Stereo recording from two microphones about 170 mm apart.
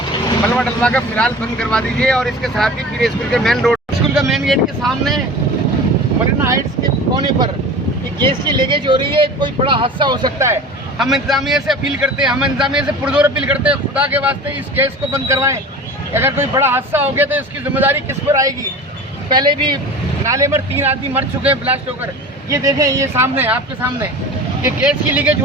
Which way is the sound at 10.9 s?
Centre (ahead or behind).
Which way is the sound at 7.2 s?
25° right (ahead or behind).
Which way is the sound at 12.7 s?
5° right (ahead or behind).